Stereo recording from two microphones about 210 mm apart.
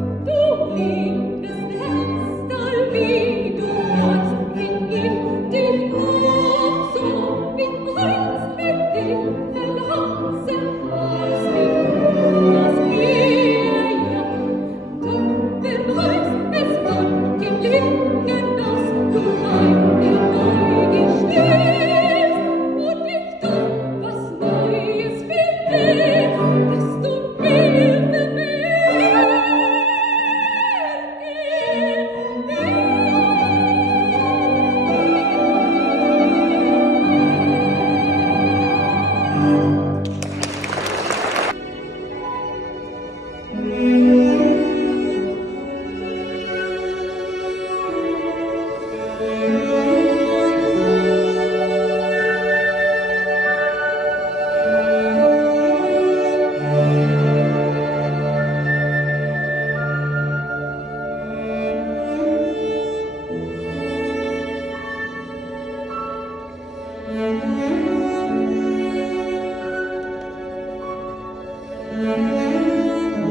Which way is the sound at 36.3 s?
15° right (ahead or behind).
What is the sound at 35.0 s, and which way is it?
Music, 15° right (ahead or behind).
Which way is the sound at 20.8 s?
Centre (ahead or behind).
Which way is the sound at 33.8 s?
Centre (ahead or behind).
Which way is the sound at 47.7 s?
Centre (ahead or behind).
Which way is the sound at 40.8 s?
Centre (ahead or behind).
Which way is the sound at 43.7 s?
35° right (ahead or behind).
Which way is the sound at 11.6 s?
Centre (ahead or behind).